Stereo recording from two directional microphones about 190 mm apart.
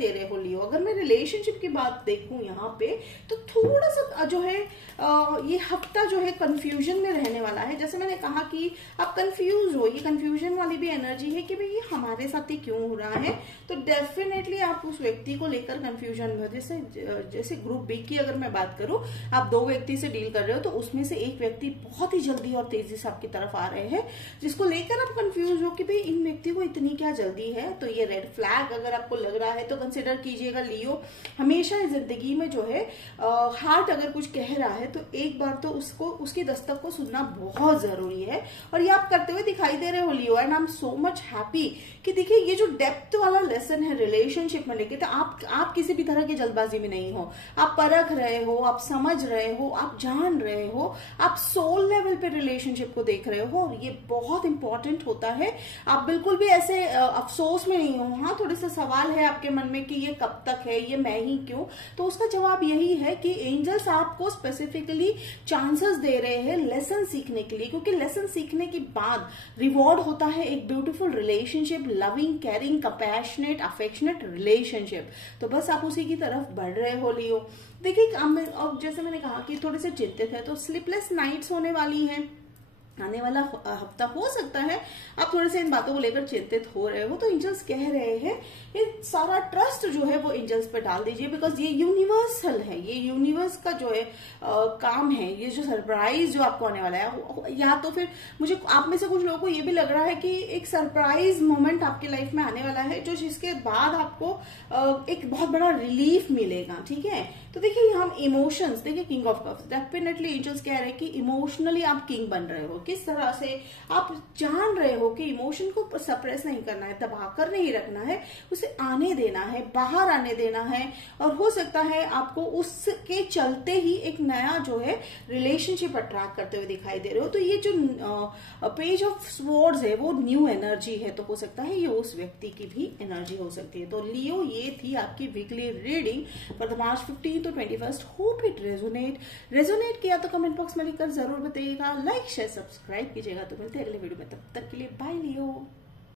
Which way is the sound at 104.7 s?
45° left (ahead or behind).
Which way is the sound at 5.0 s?
50° left (ahead or behind).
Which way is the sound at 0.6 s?
45° left (ahead or behind).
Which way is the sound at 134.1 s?
50° left (ahead or behind).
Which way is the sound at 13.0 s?
45° left (ahead or behind).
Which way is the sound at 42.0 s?
45° left (ahead or behind).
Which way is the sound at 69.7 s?
45° left (ahead or behind).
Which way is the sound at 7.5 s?
45° left (ahead or behind).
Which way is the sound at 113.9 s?
50° left (ahead or behind).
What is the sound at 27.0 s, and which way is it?
A woman's voice, 45° left (ahead or behind).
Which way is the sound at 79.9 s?
50° left (ahead or behind).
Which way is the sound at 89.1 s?
45° left (ahead or behind).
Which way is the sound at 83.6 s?
45° left (ahead or behind).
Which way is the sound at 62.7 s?
45° left (ahead or behind).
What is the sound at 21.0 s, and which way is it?
A woman's voice, 45° left (ahead or behind).